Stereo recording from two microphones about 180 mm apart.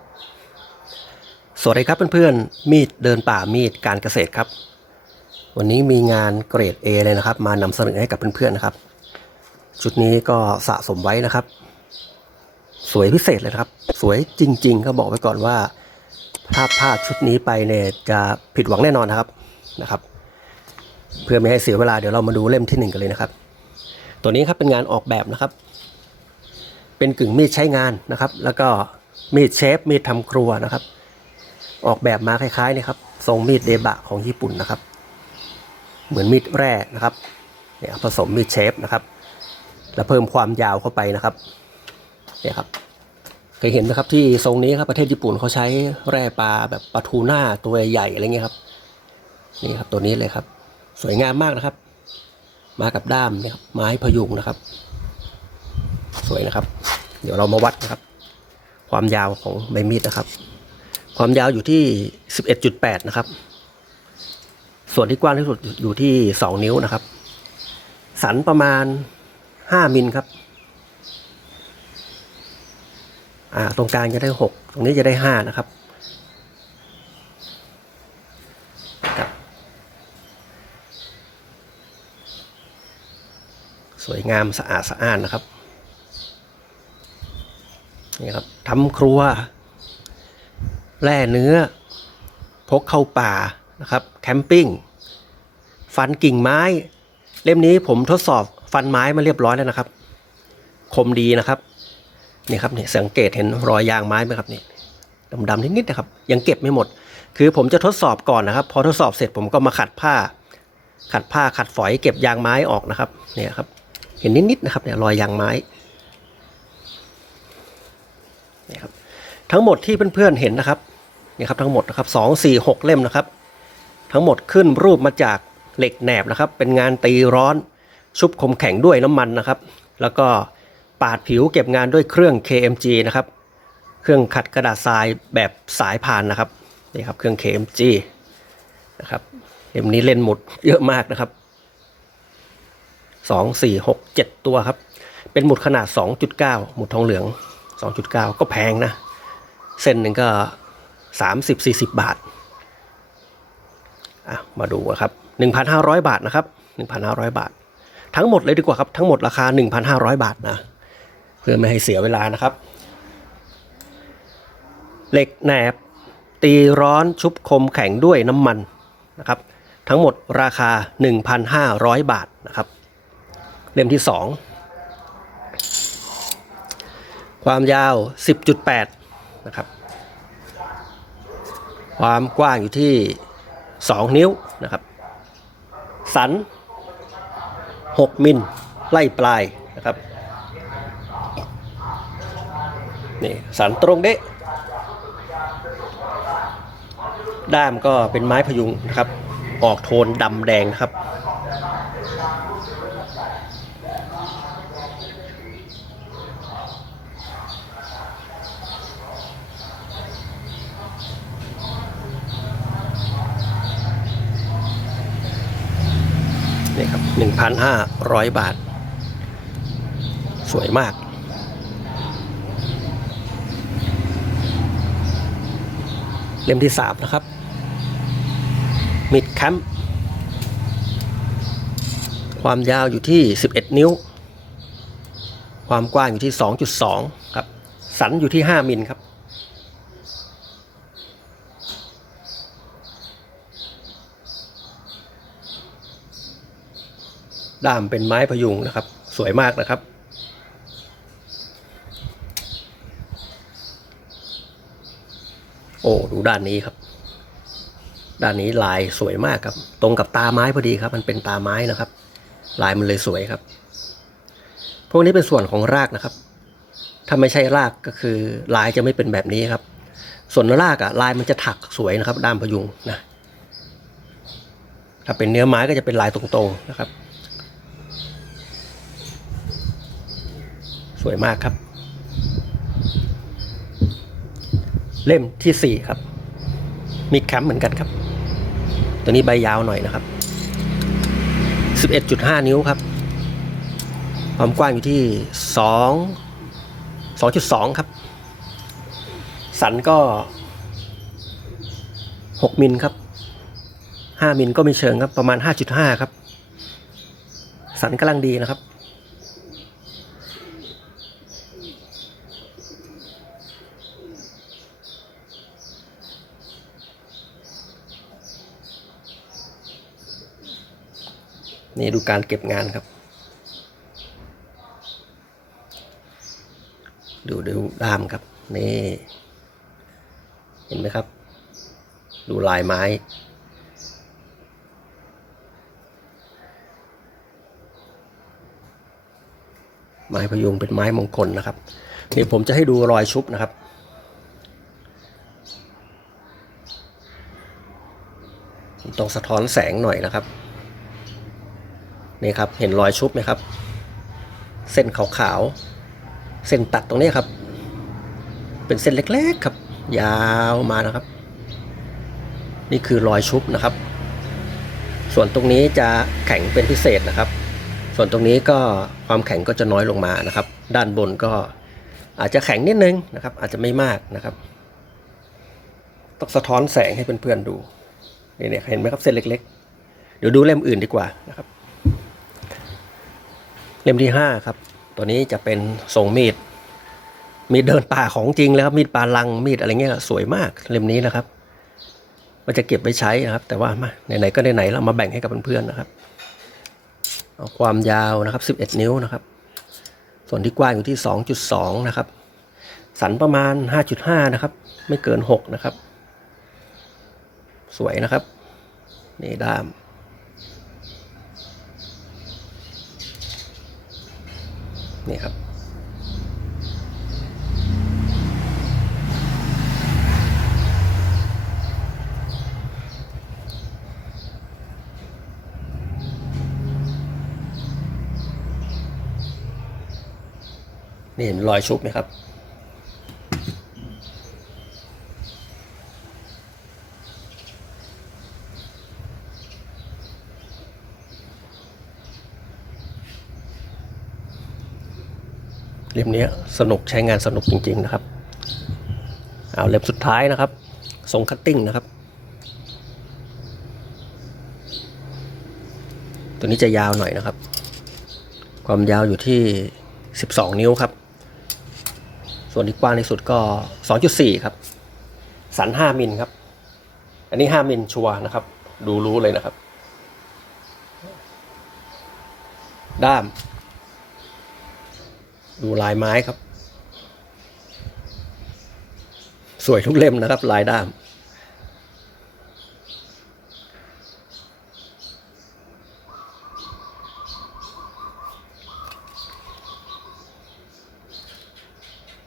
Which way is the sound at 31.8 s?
15° right (ahead or behind).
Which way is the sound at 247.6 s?
5° right (ahead or behind).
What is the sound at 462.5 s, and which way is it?
Speech, 5° right (ahead or behind).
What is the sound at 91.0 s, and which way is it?
Speech, centre (ahead or behind).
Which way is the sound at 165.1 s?
5° right (ahead or behind).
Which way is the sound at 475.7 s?
Centre (ahead or behind).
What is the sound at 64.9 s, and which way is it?
Speech, 10° right (ahead or behind).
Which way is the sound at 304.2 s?
10° right (ahead or behind).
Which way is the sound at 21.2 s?
15° right (ahead or behind).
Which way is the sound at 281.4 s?
5° right (ahead or behind).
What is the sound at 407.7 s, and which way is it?
Speech, 5° right (ahead or behind).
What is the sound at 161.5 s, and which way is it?
Speech, 55° right (ahead or behind).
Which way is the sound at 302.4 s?
10° right (ahead or behind).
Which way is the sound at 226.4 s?
10° right (ahead or behind).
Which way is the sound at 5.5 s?
20° right (ahead or behind).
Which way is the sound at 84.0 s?
5° right (ahead or behind).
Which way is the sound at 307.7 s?
10° right (ahead or behind).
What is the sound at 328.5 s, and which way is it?
Speech, 5° right (ahead or behind).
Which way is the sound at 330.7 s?
5° right (ahead or behind).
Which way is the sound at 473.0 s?
Centre (ahead or behind).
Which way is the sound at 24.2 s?
35° right (ahead or behind).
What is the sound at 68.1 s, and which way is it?
Speech, 10° right (ahead or behind).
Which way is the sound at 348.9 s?
Centre (ahead or behind).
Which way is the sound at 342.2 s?
30° left (ahead or behind).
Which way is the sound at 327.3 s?
Centre (ahead or behind).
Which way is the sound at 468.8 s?
5° right (ahead or behind).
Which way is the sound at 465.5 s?
10° right (ahead or behind).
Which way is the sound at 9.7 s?
15° right (ahead or behind).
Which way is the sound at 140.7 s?
10° right (ahead or behind).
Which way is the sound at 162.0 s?
10° right (ahead or behind).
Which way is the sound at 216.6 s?
5° right (ahead or behind).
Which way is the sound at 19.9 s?
30° right (ahead or behind).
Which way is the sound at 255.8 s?
5° right (ahead or behind).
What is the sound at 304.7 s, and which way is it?
Speech, 10° right (ahead or behind).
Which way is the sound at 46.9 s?
25° right (ahead or behind).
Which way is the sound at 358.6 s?
Centre (ahead or behind).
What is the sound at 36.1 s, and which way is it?
Speech, 15° right (ahead or behind).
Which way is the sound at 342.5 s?
15° left (ahead or behind).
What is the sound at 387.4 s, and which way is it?
Speech, centre (ahead or behind).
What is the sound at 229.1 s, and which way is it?
Speech, 5° left (ahead or behind).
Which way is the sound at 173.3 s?
10° right (ahead or behind).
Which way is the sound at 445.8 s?
10° right (ahead or behind).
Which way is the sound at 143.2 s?
5° right (ahead or behind).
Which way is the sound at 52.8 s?
25° right (ahead or behind).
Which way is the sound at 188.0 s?
Centre (ahead or behind).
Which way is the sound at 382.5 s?
10° right (ahead or behind).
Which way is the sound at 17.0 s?
10° right (ahead or behind).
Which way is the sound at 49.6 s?
25° right (ahead or behind).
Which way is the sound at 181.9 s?
5° right (ahead or behind).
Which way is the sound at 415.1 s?
Centre (ahead or behind).